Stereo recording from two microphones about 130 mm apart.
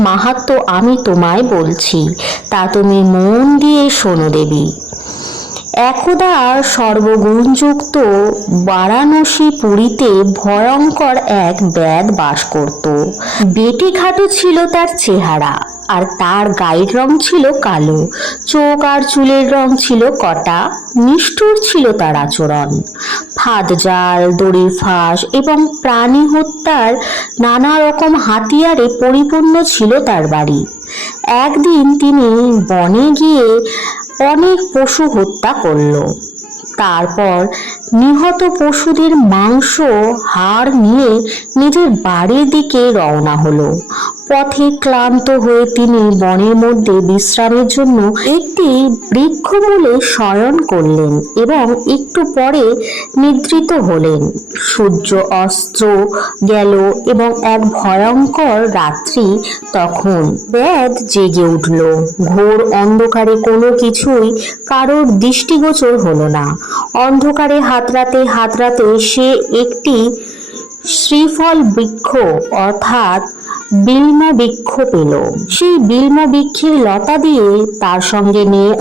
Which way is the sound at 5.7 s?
5° left (ahead or behind).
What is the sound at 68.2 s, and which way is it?
Speech, 20° left (ahead or behind).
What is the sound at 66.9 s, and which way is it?
Speech, 15° left (ahead or behind).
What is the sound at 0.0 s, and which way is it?
A woman's voice, 35° left (ahead or behind).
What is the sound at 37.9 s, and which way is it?
Speech, 15° left (ahead or behind).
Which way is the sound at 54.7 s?
10° left (ahead or behind).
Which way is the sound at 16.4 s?
5° left (ahead or behind).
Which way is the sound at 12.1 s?
25° left (ahead or behind).